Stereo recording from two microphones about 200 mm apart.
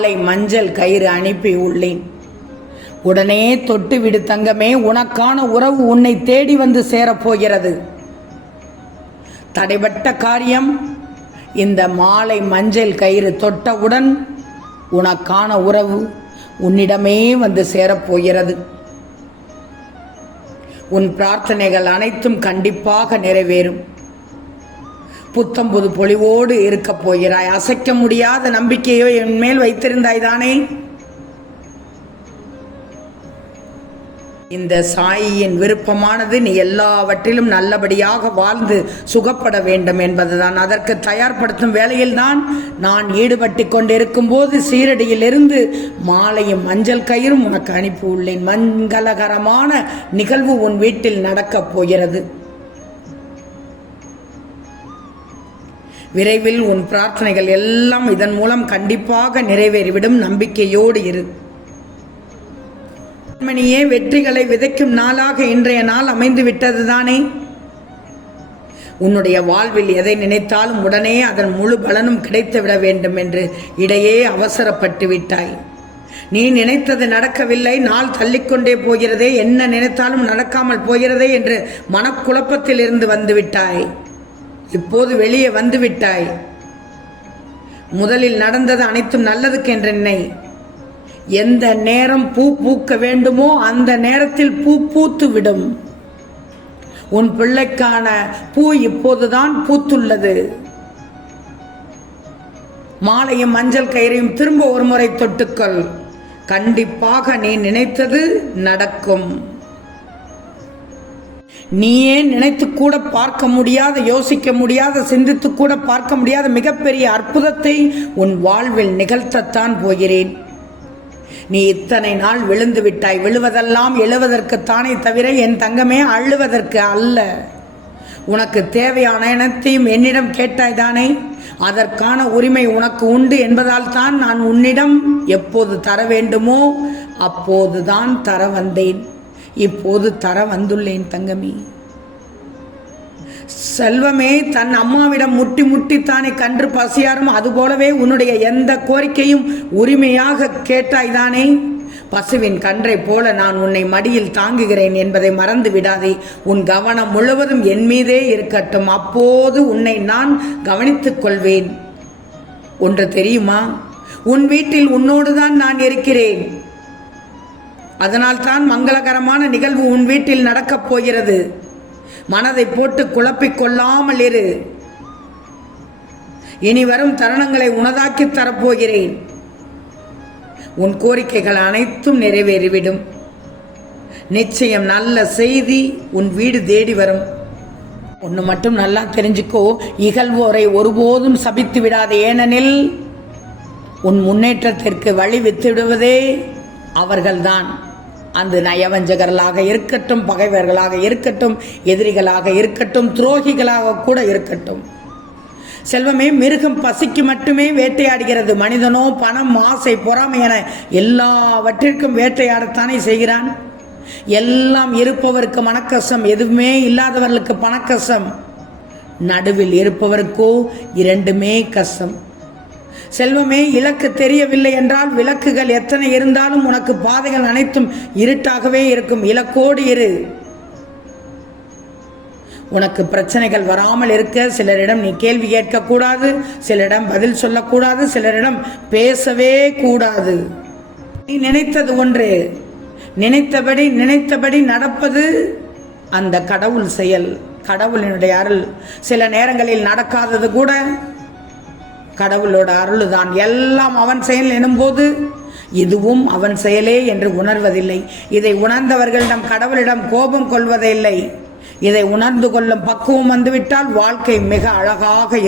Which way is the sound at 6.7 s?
55° right (ahead or behind).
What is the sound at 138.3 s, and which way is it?
A man's voice, 50° right (ahead or behind).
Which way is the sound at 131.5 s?
45° right (ahead or behind).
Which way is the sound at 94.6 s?
35° right (ahead or behind).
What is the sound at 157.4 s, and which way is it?
A man's voice, 90° right.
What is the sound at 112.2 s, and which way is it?
A man's voice, 40° right (ahead or behind).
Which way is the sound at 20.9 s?
40° right (ahead or behind).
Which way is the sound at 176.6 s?
50° right (ahead or behind).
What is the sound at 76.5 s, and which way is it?
A man's voice, 55° right (ahead or behind).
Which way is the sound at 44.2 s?
35° right (ahead or behind).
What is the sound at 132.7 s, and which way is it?
A man's voice, 40° right (ahead or behind).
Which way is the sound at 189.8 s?
65° right (ahead or behind).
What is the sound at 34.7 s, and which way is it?
A man's voice, 50° right (ahead or behind).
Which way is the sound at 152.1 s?
45° right (ahead or behind).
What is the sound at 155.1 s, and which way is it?
A man's voice, 40° right (ahead or behind).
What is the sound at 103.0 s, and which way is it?
A man's voice, 35° right (ahead or behind).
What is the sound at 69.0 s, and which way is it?
A man's voice, 50° right (ahead or behind).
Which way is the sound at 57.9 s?
40° right (ahead or behind).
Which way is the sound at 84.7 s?
50° right (ahead or behind).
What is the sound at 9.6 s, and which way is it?
A woman's voice, 35° right (ahead or behind).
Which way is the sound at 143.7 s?
45° right (ahead or behind).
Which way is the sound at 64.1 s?
50° right (ahead or behind).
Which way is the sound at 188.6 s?
60° right (ahead or behind).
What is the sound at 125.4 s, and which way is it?
A man's voice, 40° right (ahead or behind).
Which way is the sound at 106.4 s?
55° right (ahead or behind).